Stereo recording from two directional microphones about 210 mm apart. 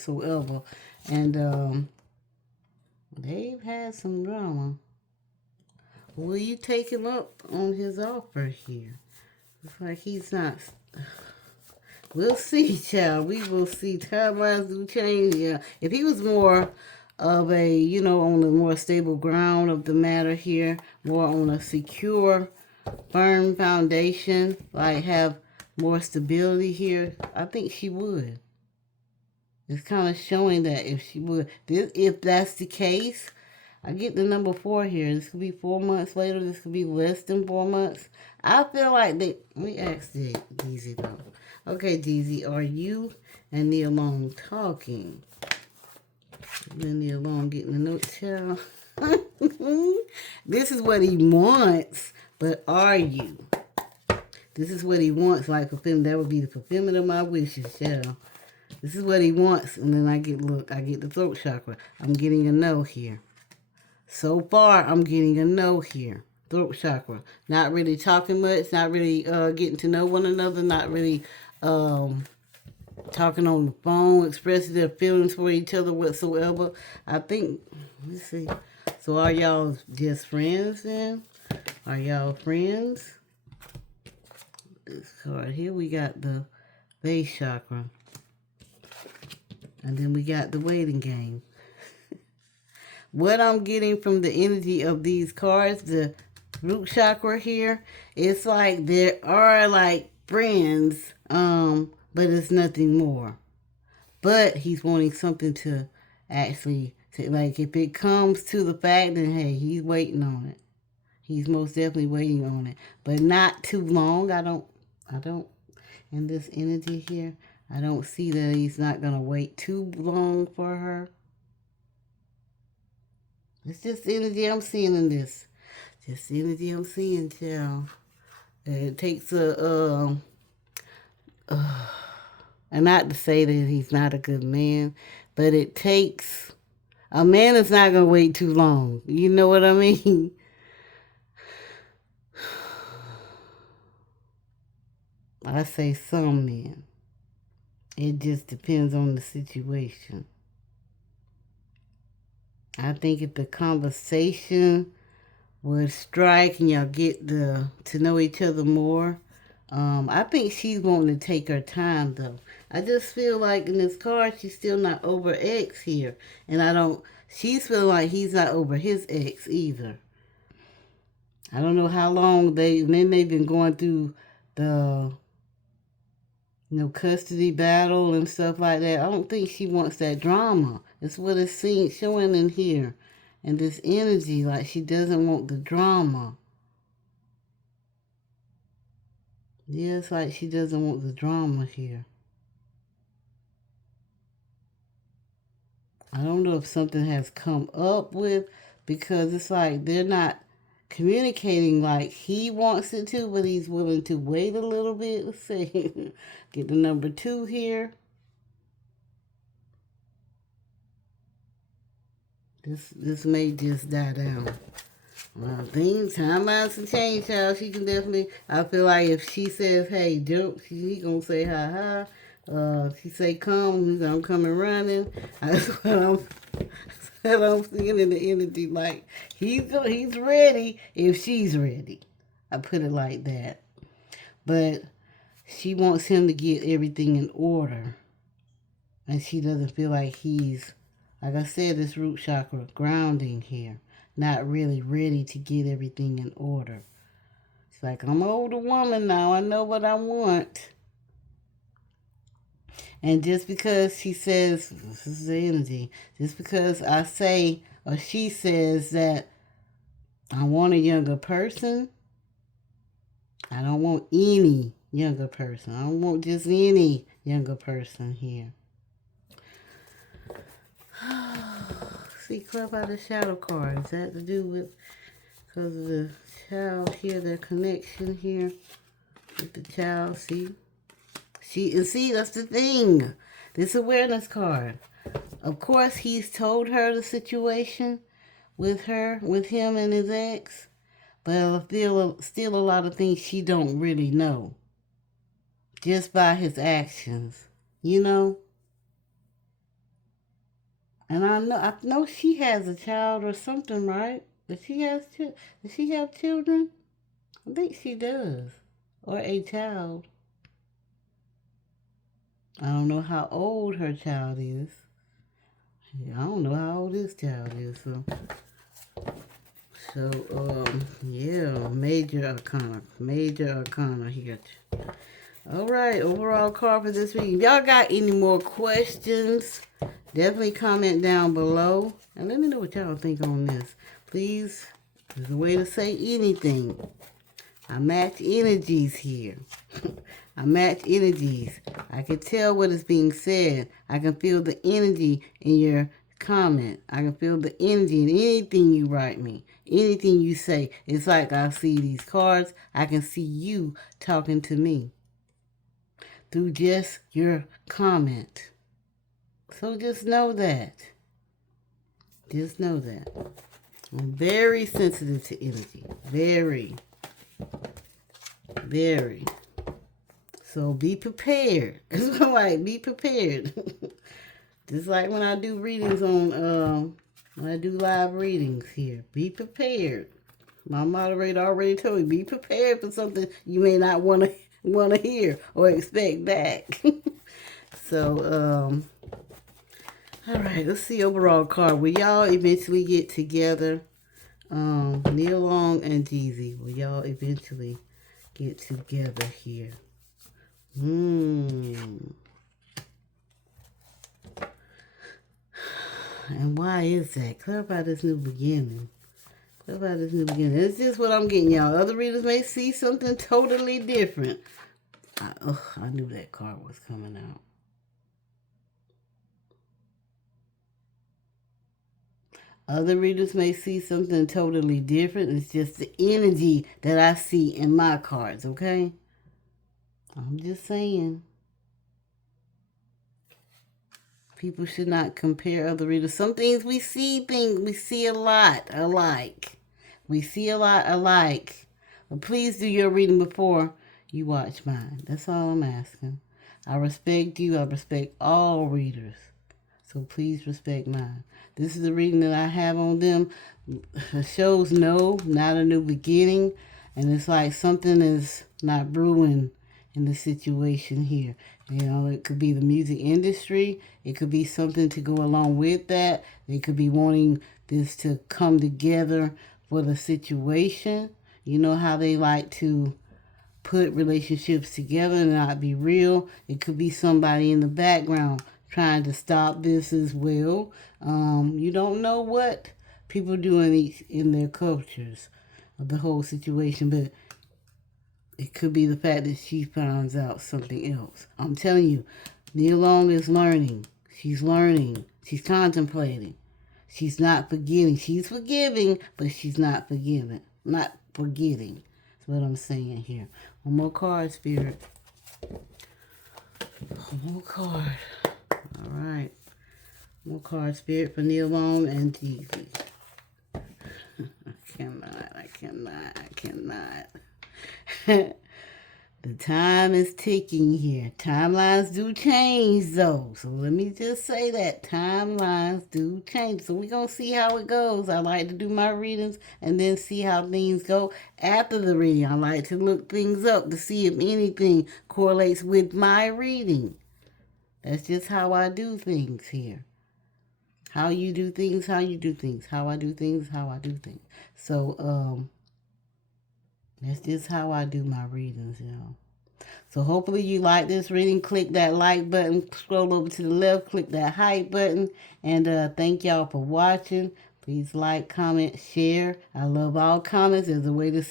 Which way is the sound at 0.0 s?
40° left (ahead or behind).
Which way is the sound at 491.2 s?
40° left (ahead or behind).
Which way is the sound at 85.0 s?
50° left (ahead or behind).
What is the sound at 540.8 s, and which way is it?
Speech, 40° left (ahead or behind).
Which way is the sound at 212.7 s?
45° left (ahead or behind).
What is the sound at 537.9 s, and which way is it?
Speech, 45° left (ahead or behind).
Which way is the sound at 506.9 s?
55° left (ahead or behind).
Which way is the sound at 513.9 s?
55° left (ahead or behind).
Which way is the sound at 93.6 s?
55° left (ahead or behind).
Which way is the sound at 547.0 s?
35° left (ahead or behind).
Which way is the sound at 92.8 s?
50° left (ahead or behind).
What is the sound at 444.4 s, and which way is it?
Speech, 40° left (ahead or behind).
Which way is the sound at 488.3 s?
45° left (ahead or behind).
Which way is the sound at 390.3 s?
55° left (ahead or behind).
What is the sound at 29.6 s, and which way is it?
Speech, 40° left (ahead or behind).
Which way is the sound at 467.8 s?
35° left (ahead or behind).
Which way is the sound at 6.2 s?
55° left (ahead or behind).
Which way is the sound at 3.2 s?
35° left (ahead or behind).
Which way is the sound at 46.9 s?
50° left (ahead or behind).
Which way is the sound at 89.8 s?
50° left (ahead or behind).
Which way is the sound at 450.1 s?
40° left (ahead or behind).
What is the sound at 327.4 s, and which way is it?
Speech, 55° left (ahead or behind).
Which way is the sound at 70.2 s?
55° left (ahead or behind).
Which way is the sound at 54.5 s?
50° left (ahead or behind).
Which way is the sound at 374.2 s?
50° left (ahead or behind).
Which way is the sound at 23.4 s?
45° left (ahead or behind).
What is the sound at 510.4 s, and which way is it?
Speech, 50° left (ahead or behind).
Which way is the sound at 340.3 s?
50° left (ahead or behind).